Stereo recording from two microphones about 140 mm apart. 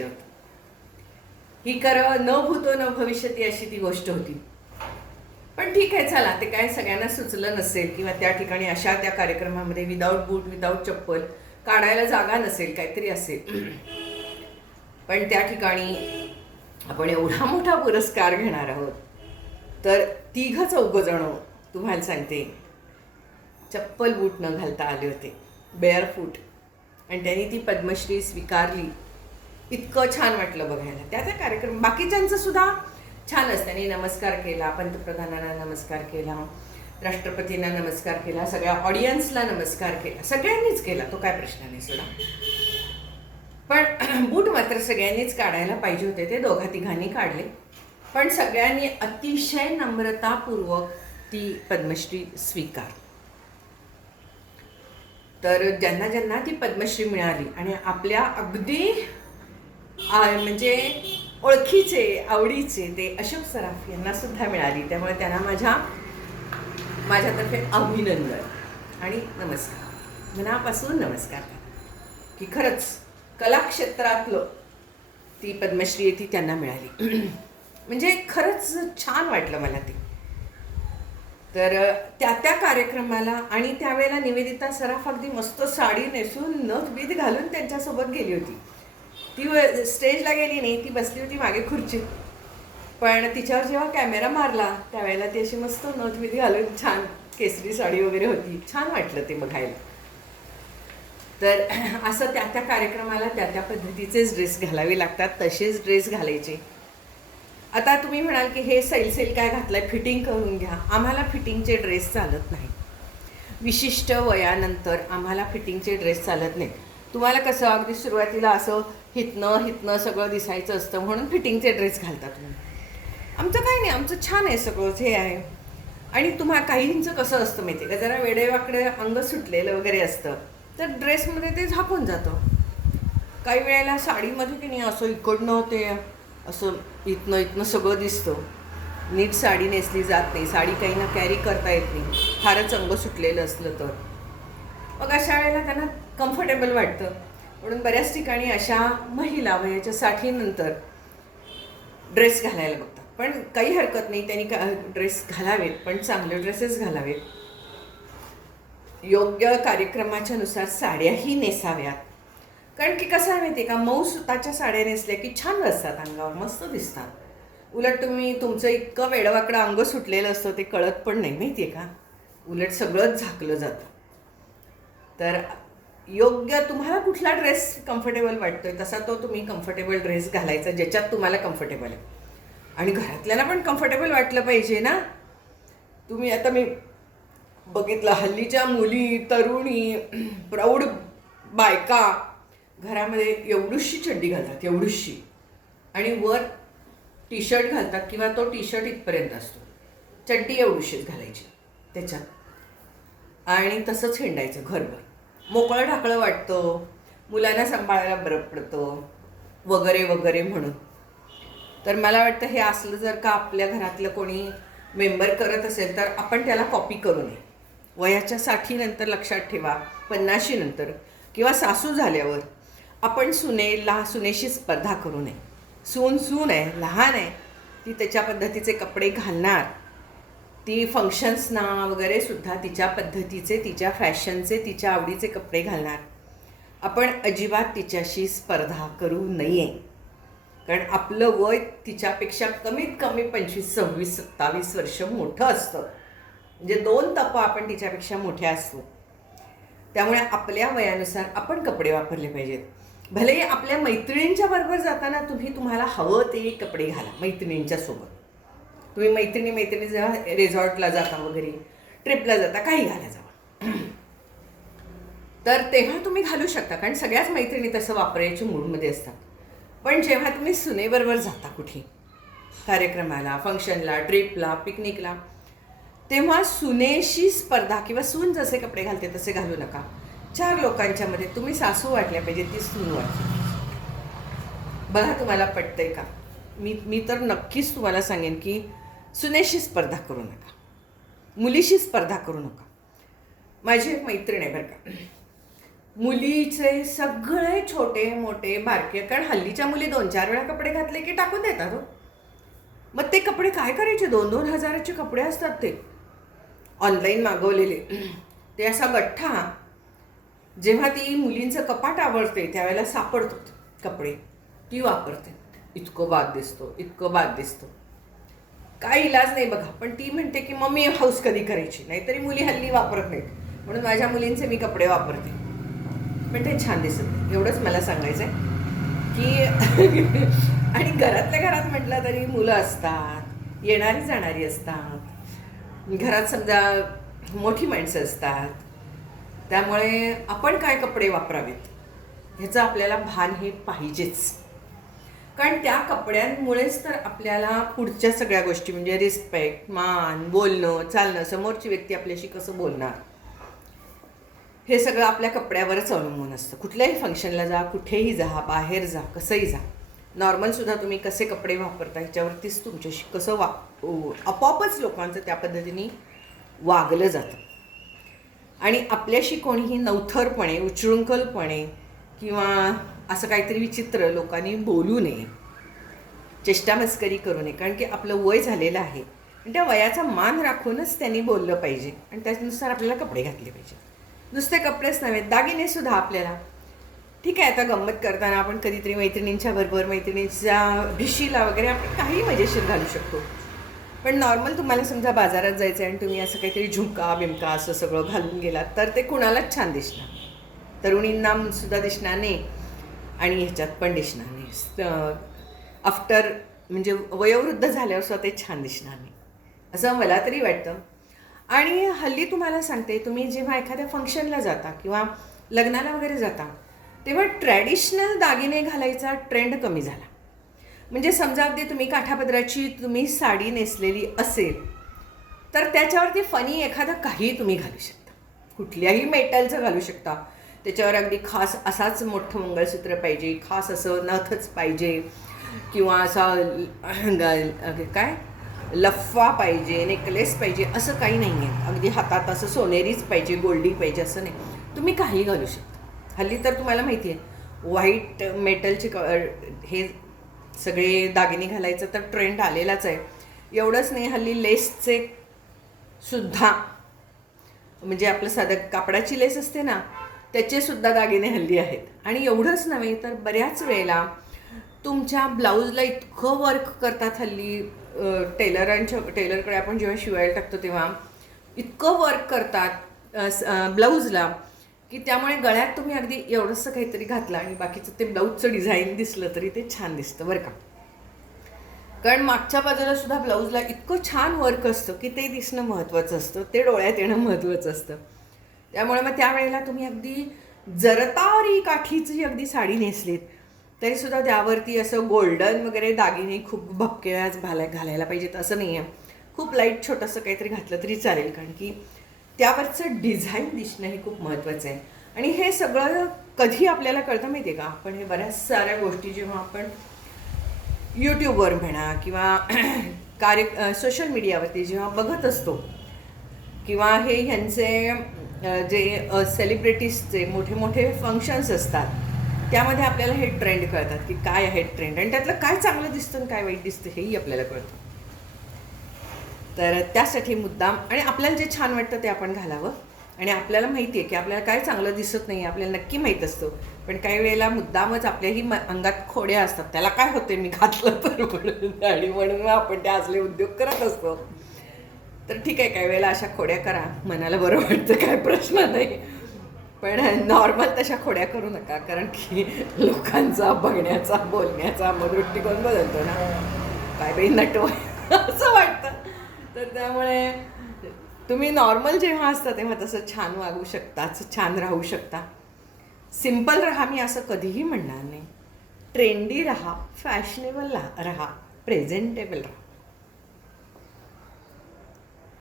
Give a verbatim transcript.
ही करावं न भूतो न भविष्यती अशी ती गोष्ट होती. पण ठीक आहे, चला, ते काय सगळ्यांना सुचलं नसेल किंवा त्या ठिकाणी अशा त्या कार्यक्रमामध्ये विदाऊट बूट विदाऊट चप्पल काढायला जागा नसेल, काहीतरी असेल. पण त्या ठिकाणी आपण एवढा मोठा पुरस्कार घेणार आहोत, तर तिघं चौघं जण तुम्हाला सांगते चप्पल बूट न घालता आले होते, बेअर फूट, आणि त्यांनी ती पद्मश्री स्वीकारली. इतकं छान वाटलं बघायला. त्याचा कार्यक्रम बाकीच्यांचं सुद्धा छानच. त्यांनी नमस्कार केला, पंतप्रधानांना नमस्कार केला, राष्ट्रपतींना नमस्कार केला, सगळ्या ऑडियन्सला नमस्कार केला, सगळ्यांनीच केला, तो काय प्रश्न नाही सुद्धा. पण बूट मात्र सगळ्यांनीच काढायला पाहिजे होते, ते दोघा तिघांनी काढले. पण सगळ्यांनी अतिशय नम्रतापूर्वक ती पद्मश्री स्वीकार. तर ज्यांना ज्यांना ती पद्मश्री मिळाली आणि आपल्या अगदी म्हणजे ओळखीचे आवडीचे ते अशोक सराफ यांना सुद्धा मिळाली. त्यामुळे त्यांना माझ्या माझ्यातर्फे अभिनंदन आणि नमस्कार, मनापासून नमस्कार, की खरंच कलाक्षेत्रातलं ती पद्मश्री ती त्यांना मिळाली. म्हणजे खरंच छान वाटलं मला ते. तर त्या त्या कार्यक्रमाला आणि त्यावेळेला निवेदिता सराफ अगदी मस्त साडी नेसून नथ बीत घालून त्यांच्यासोबत गेली होती. ती स्टेजला गेली नाही, ती बसली होती मागे खुर्चीत. पण तिच्यावर जेव्हा कॅमेरा मारला त्यावेळेला ती अशी मस्त नथ बीत घालून छान केसरी साडी वगैरे होती. छान वाटलं ते बघायला. तर असं त्या त्या कार्यक्रमाला त्या त्या पद्धतीचेच ड्रेस घालावे लागतात, तसेच ड्रेस घालायचे. आता तुम्ही म्हणाल की हे सैल सैल काय घातलंय, फिटिंग करून घ्या. आम्हाला फिटिंगचे ड्रेस चालत नाही. विशिष्ट वयानंतर आम्हाला फिटिंगचे ड्रेस चालत नाहीत. तुम्हाला कसं अगदी सुरुवातीला असं हितनं हितनं सगळं दिसायचं असतं म्हणून फिटिंगचे ड्रेस घालता तुम्ही. आमचं काही नाही, आमचं छान आहे सगळंच हे आहे. आणि तुम्हाला काहींचं कसं असतं माहिती आहे का, जरा वेडेवाकडे अंग सुटलेलं वगैरे असतं तर ड्रेसमध्ये ते झाकून जातं. काही वेळेला साडीमध्ये की नाही असं इकडनं ते असं इथनं इथनं सगळं दिसतं. नीट साडी नेसली जात नाही, साडी काही ना कॅरी करता येत नाही, फारच अंग सुटलेलं असलं तर. मग अशा वेळेला त्यांना कम्फर्टेबल वाटतं. म्हणून बऱ्याच ठिकाणी अशा महिला वयाच्या साठीनंतर ड्रेस घालायला बघतात. पण काही हरकत नाही, त्यांनी का ड्रेस घालावेत, पण चांगले ड्रेसेस घालावेत. योग्य कार्यक्रमाच्या नुसार साड्याही नेसाव्यात. कारण की कसं आहे माहिती आहे का, मऊ सुताच्या साड्या नेसल्या की छान असतात, अंगावर मस्त दिसतात. उलट तुम्ही तुमचं इतकं वेडवाकडं अंग सुटलेलं असतं ते कळत पण नाही माहिती आहे का, उलट सगळंच झाकलं जातं. तर योग्य तुम्हाला कुठला ड्रेस कम्फर्टेबल वाटतोय तसा तो तुम्ही कम्फर्टेबल ड्रेस घालायचा, ज्याच्यात तुम्हाला कम्फर्टेबल आहे. आणि घरातल्याला पण कम्फर्टेबल वाटलं पाहिजे ना. तुम्ही आता मी बघितलं हल्लीच्या मुली, तरुणी, प्रौढ बायका घरामध्ये एवढीशी चड्डी घालतात, एवढीशी, आणि वर टी शर्ट घालतात किंवा तो टी शर्ट इथपर्यंत असतो, चड्डी एवढीशीच घालायची त्याच्यात, आणि तसंच हिंडायचं घरभर. मोकळं ढाकळं वाटतं, मुलांना सांभाळायला बरं पडतं वगैरे वगैरे म्हणून. तर मला वाटतं हे असलं जर का आपल्या घरातलं कोणी मेंबर करत असेल तर आपण त्याला कॉपी करू नये. वयाच्या साठीनंतर लक्षात ठेवा, पन्नाशीनंतर किंवा सासू झाल्यावर आपण सुनेला सुनेशी स्पर्धा करू नये. सून सून आहे, लहान आहे, ती त्याच्या पद्धतीचे कपडे घालणार, ती फंक्शन्सना वगैरे सुद्धा तिच्या पद्धतीचे, तिच्या फॅशनचे, तिच्या आवडीचे कपडे घालणार. आपण अजिबात तिच्याशी स्पर्धा करू नये. कारण आपलं वय तिच्यापेक्षा कमीत कमी पंचवीस सव्वीस सत्तावीस वर्ष मोठं असतं. म्हणजे दोन तप आपण तिच्यापेक्षा मोठ्या असतो. त्यामुळे आपल्या वयानुसार आपण कपडे वापरले पाहिजेत. भलेही आपल्या मैत्रिणींच्या बरोबर जाताना तुम्ही तुम्हाला हवं ते कपडे घाला. मैत्रिणींच्या सोबत तुम्ही मैत्रिणी मैत्रिणी जेव्हा रिसॉर्टला जाता वगैरे, ट्रिपला जाता, काही घाला जावा, तर तेव्हा तुम्ही घालू शकता. कारण सगळ्याच मैत्रिणी तसं वापरायच्या मूडमध्ये असतात. पण जेव्हा तुम्ही सुनेबरोबर जाता कुठे कार्यक्रमाला, फंक्शनला, ट्रिपला, पिकनिकला, तेव्हा सुनेशी स्पर्धा किंवा सून जसे कपडे घालते तसे घालू नका. चार लोकांच्या मध्ये तुम्ही सासू वाटल्या पाहिजे, ती सून वाटली. बघा तुम्हाला पटतंय का. मी मी तर नक्कीच तुम्हाला सांगेन की सुनेशी स्पर्धा करू नका, मुलीशी स्पर्धा करू नका. माझी एक मैत्रीण आहे बरं का, मुलीचे सगळे छोटे मोठे बारके, कारण हल्लीच्या मुली दोन चार वेळा कपडे घातले की टाकून देतात हो. मग ते कपडे काय करायचे, दोन दोन हजाराचे कपडे असतात ते ऑनलाईन मागवलेले. ते असा गठ्ठा जेव्हा ती मुलींचं कपाट आवडते त्यावेळेला सापडतो कपडे, ती वापरते. इतकं बाद दिसतो, इतकं बाद दिसतो, काय इलाज नाही बघा. पण ती म्हणते की मम्मी हाऊस कधी करायची, नाहीतरी मुली हल्ली वापरत नाहीत, म्हणून माझ्या मुलींचे मी कपडे वापरते, पण ते छान दिसत नाही. एवढंच मला सांगायचं आहे की आणि घरातल्या घरात म्हटलं तरी मुलं असतात, येणारी जाणारी असतात, घरात समजा मोठी माणसं असतात, त्यामुळे आपण काय कपडे वापरावेत ह्याचं आपल्याला भान हे पाहिजेच. कारण त्या कपड्यांमुळेच तर आपल्याला पुढच्या सगळ्या गोष्टी म्हणजे रिस्पेक्ट, मान, बोलणं, चालणं, समोरची व्यक्ती आपल्याशी कसं बोलणार हे सगळं आपल्या कपड्यावरच अवलंबून असतं. कुठल्याही फंक्शनला जा, कुठेही जा, बाहेर जा, कसंही जा, नॉर्मलसुद्धा तुम्ही कसे कपडे वापरता ह्याच्यावरतीच तुमच्याशी कसं वा आपोआपच लोकांचं त्या पद्धतीने वागलं जातं. आणि आपल्याशी कोणीही नवथरपणे, उच्चृंखलपणे किंवा असं काहीतरी विचित्र लोकांनी बोलू नये, चेष्टा मस्करी करू नये, कारण की आपलं वय झालेलं आहे आणि त्या वयाचा मान राखूनच त्यांनी बोललं पाहिजे आणि त्यानुसार आपल्याला कपडे घातले पाहिजे. नुसते कपडेच नव्हे, दागिनेसुद्धा आपल्याला ठीक आहे. आता गंमत करताना आपण कधीतरी मैत्रिणींच्या बरोबर, मैत्रिणींच्या भिशीला वगैरे आपण काही मजेशीर घालू शकतो, पण नॉर्मल तुम्हाला समजा बाजारात जायचं आहे आणि तुम्ही असं काहीतरी झुमका बिमका असं सगळं घालून गेलात तर ते कुणालाच छान दिसणार, तरुणींनासुद्धा दिसणार नाही आणि ह्याच्यात पण दिसणार नाही. आफ्टर म्हणजे वयोवृद्ध झाल्यावर सुद्धा ते छान दिसणार नाही असं मला तरी वाटतं. आणि हल्ली तुम्हाला सांगते, तुम्ही जेव्हा एखाद्या फंक्शनला जाता किंवा लग्नाला वगैरे जाता तेव्हा ट्रॅडिशनल दागिने घालायचा ट्रेंड कमी झाला. म्हणजे समजा अगदी तुम्ही काठापदराची तुम्ही साडी नेसलेली असेल तर त्याच्यावरती फनी एखादा काहीही तुम्ही घालू शकता, कुठल्याही मेटलचं घालू शकता. त्याच्यावर अगदी खास असाच मोठं मंगळसूत्र पाहिजे, खास असं नथच पाहिजे किंवा असा काय लफ्फा पाहिजे, नेकलेस पाहिजे, असं काही नाही आहे. अगदी हातात असं सोनेरीच पाहिजे, गोल्डी पाहिजे असं नाही, तुम्ही काही घालू शकता. हल्ली तर तुम्हाला माहिती आहे व्हाईट मेटलचे क हे सगळे दागिने घालायचं तर ट्रेंड आलेलाच आहे. एवढंच नाही, हल्ली लेसचे सुद्धा म्हणजे आपलं साधं कापडाची लेस असते ना त्याचेसुद्धा दागिने हल्ली आहेत. आणि एवढंच नव्हे तर बऱ्याच वेळेला तुमच्या ब्लाऊजला इतकं वर्क करतात हल्ली टेलरांच्या टेलरकडे आपण जेव्हा शिवायला टाकतो तेव्हा इतकं वर्क करतात ब्लाऊजला की त्यामुळे गळ्यात तुम्ही अगदी एवढंसं काहीतरी घातलं आणि बाकीचं ते ब्लाऊजचं डिझाईन दिसलं तरी ते छान दिसतं बरं का. कारण मागच्या बाजूला सुद्धा ब्लाऊजला इतकं छान वर्क असतं की ते दिसणं महत्त्वाचं असतं, ते डोळ्यात येणं महत्त्वाचं असतं. त्यामुळे मग त्यावेळेला तुम्ही अगदी जरतारी काठीची अगदी साडी नेसलीत तरीसुद्धा त्यावरती असं गोल्डन वगैरे दागिने खूप भपकेळ्याच घालाय घालायला पाहिजेत असं नाही आहे. खूप लाईट छोटंसं काहीतरी घातलं तरी चालेल, कारण की त्यावरचं डिझाईन दिसणं हे खूप महत्त्वाचं आहे. आणि हे सगळं कधी आपल्याला कळतं माहिती आहे का, आपण हे बऱ्याच साऱ्या गोष्टी जेव्हा आपण यूट्यूबवर म्हणा किंवा कार्य सोशल मीडियावरती जेव्हा बघत असतो किंवा हे ह्यांचे जे सेलिब्रिटीजचे मोठे मोठे फंक्शन्स असतात त्यामध्ये आपल्याला हे ट्रेंड कळतात की काय आहे ट्रेंड आणि त्यातलं काय चांगलं दिसतं आणि काय वाईट दिसतं हेही आपल्याला कळतं. तर त्यासाठी मुद्दाम आणि आपल्याला जे छान वाटतं ते आपण घालावं. आणि आपल्याला माहिती आहे की आपल्याला काय चांगलं दिसत नाही आपल्याला नक्की माहीत असतं, पण काही वेळेला मुद्दामच आपल्याही म अंगात खोड्या असतात, त्याला काय होते मी घातलं तर म्हणून आणि म्हणून आपण ते असले उद्योग करत असतो. तर ठीक आहे, काही वेळेला अशा खोड्या करा, मनाला बरं वाटतं, काय प्रश्न नाही, पण नॉर्मल तशा खोड्या करू नका, कारण की लोकांचा बघण्याचा बोलण्याचा दृष्टिकोन बदलतो ना, काय बाई नटव असं वाटतं. तर त्यामुळे तुम्ही नॉर्मल जेव्हा असता तेव्हा तसं छान वागू शकताच, छान राहू शकता. सिम्पल राहा, मी असं कधीही म्हणणार नाही. ट्रेंडी राहा, फॅशनेबल राहा, प्रेझेंटेबल राहा.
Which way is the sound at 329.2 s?
15° left (ahead or behind).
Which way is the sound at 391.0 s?
10° left (ahead or behind).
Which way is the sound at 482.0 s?
20° left (ahead or behind).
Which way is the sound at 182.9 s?
15° left (ahead or behind).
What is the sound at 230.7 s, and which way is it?
A woman's voice, 15° left (ahead or behind).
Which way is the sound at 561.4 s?
25° left (ahead or behind).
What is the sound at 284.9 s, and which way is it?
A woman's voice, 10° left (ahead or behind).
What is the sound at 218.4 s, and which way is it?
A woman's voice, 25° left (ahead or behind).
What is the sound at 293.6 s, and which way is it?
A woman's voice, 15° left (ahead or behind).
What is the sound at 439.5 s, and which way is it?
A woman's voice, 15° left (ahead or behind).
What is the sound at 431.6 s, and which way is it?
A woman's voice, 20° left (ahead or behind).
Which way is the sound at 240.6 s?
15° left (ahead or behind).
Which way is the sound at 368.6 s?
20° left (ahead or behind).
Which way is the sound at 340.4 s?
15° left (ahead or behind).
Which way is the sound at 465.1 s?
25° left (ahead or behind).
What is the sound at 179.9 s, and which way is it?
Speech, 15° left (ahead or behind).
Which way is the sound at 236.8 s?
20° left (ahead or behind).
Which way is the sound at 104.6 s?
25° left (ahead or behind).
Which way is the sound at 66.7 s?
45° left (ahead or behind).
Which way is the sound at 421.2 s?
20° left (ahead or behind).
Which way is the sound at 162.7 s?
15° left (ahead or behind).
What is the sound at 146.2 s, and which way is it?
A woman's voice, 15° left (ahead or behind).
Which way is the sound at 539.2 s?
25° left (ahead or behind).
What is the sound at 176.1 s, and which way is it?
Speech, 15° left (ahead or behind).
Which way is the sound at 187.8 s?
15° left (ahead or behind).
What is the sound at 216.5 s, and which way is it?
A woman's voice, 15° left (ahead or behind).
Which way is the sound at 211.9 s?
20° left (ahead or behind).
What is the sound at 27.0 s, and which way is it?
A woman's voice, 20° left (ahead or behind).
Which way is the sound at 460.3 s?
25° left (ahead or behind).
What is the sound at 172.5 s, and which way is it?
Speech, 20° left (ahead or behind).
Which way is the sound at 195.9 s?
10° left (ahead or behind).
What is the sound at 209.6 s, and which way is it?
Speech, 15° left (ahead or behind).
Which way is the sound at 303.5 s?
20° left (ahead or behind).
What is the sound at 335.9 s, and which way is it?
A woman's voice, 15° left (ahead or behind).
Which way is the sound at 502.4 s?
15° left (ahead or behind).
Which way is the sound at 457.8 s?
20° left (ahead or behind).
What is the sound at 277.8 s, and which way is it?
A woman's voice, 20° left (ahead or behind).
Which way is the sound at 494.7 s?
20° left (ahead or behind).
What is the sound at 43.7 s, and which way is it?
A woman's voice, 10° left (ahead or behind).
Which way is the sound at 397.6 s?
20° left (ahead or behind).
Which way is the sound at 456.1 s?
25° left (ahead or behind).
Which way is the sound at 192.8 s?
15° left (ahead or behind).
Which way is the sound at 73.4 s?
10° left (ahead or behind).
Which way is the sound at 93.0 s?
15° left (ahead or behind).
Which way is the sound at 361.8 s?
10° left (ahead or behind).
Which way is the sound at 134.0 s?
20° left (ahead or behind).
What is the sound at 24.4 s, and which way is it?
A woman's voice, 15° left (ahead or behind).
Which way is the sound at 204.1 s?
Centre (ahead or behind).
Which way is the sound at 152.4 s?
15° left (ahead or behind).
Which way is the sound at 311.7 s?
15° left (ahead or behind).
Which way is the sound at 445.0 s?
20° left (ahead or behind).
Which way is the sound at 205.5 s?
20° left (ahead or behind).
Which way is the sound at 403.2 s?
20° left (ahead or behind).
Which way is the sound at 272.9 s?
20° left (ahead or behind).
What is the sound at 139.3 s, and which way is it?
A woman's voice, 20° left (ahead or behind).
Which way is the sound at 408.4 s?
20° left (ahead or behind).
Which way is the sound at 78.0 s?
15° left (ahead or behind).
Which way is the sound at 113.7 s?
25° left (ahead or behind).